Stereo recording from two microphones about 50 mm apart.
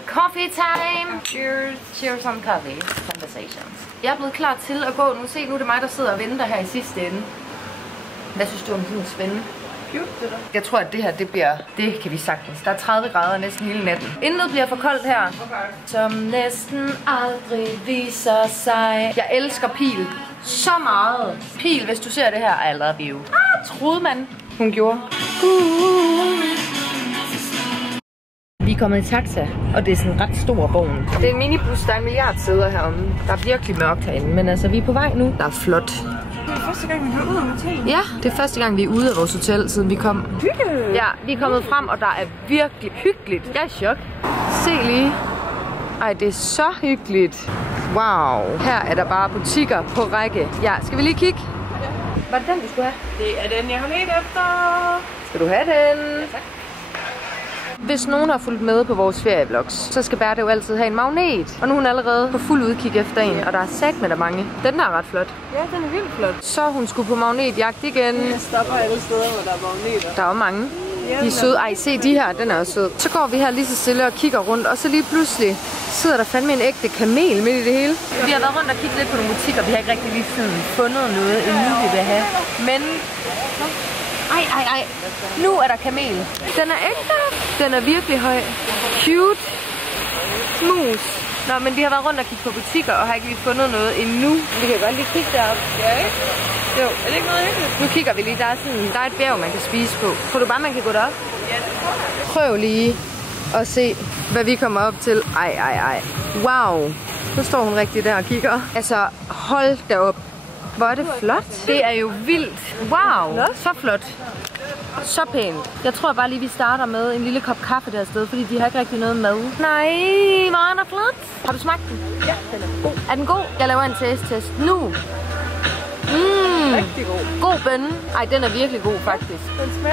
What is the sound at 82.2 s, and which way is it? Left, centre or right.
Speech, centre.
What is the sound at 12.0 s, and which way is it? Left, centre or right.
A woman's voice, centre.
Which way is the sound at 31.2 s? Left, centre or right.
Left.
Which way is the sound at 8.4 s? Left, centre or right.
Centre.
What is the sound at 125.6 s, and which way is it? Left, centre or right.
Music, right.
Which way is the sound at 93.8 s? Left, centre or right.
Left.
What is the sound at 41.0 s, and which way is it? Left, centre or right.
A woman's voice, centre.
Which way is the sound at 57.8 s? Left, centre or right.
Centre.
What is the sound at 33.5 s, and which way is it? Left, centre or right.
Speech, left.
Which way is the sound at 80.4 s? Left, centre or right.
Left.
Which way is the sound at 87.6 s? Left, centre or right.
Right.